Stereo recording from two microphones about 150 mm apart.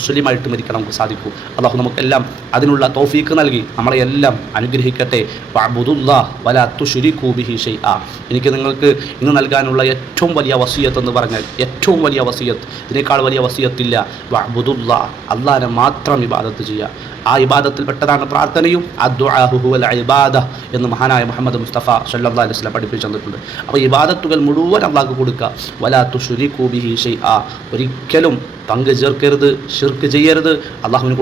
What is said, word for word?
മുസ്ലിമായിട്ട് മരിക്കാൻ നമുക്ക് സാധിക്കൂ. അല്ലാഹു നമുക്കെല്ലാം അതിനുള്ള തൗഫീഖ് നൽകി നമ്മളെ എല്ലാം അനുഗ്രഹിക്കട്ടെ. വഅബ്ദുല്ലാഹ് വലാ തുശ്രികൂ ബിഹി ഷൈആ. എനിക്ക് നിങ്ങൾക്ക് ഇന്ന് നൽകാനുള്ള ഏറ്റവും വലിയ വസിയത്ത് എന്ന് പറഞ്ഞാൽ ഏറ്റവും വലിയ വസിയത്ത്, ഇതിനേക്കാൾ വലിയ വസിയത്തില്ല. വഅബ്ദുല്ലാഹ്, അല്ലാഹനെ മാത്രം ഇബാദത്ത് ചെയ്യുക. ആ ഇബാദത്തിൽ പെട്ടതാണ് പ്രാർത്ഥനയും. അദ്ദുആഹു ഹുവൽ ഇബാദ എന്ന് മഹാനായ മുഹമ്മദ് മുസ്തഫ സല്ലല്ലാഹു അലൈഹി വസല്ലം പഠിപ്പിച്ചു തന്നിട്ടുണ്ട്. അപ്പോൾ ഇബാദത്തുകൾ മുഴുവൻ അല്ലാഹുക്ക് കൊടുക്കുക. വലാ തുശ്രികൂ ബിഹി ഷൈആ, ഒരിക്കലും പങ്ക് ചേർക്കരുത്, ശിർക്ക് ചെയ്യരുത്. അല്ലാഹുവിന്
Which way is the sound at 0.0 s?
25° left (ahead or behind).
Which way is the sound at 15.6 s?
30° left (ahead or behind).